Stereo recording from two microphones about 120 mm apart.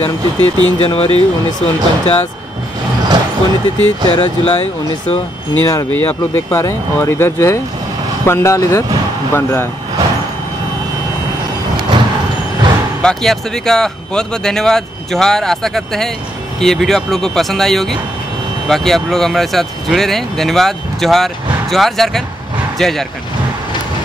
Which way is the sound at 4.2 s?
60° left (ahead or behind).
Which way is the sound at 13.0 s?
5° left (ahead or behind).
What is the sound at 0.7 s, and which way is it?
Speech, 50° left (ahead or behind).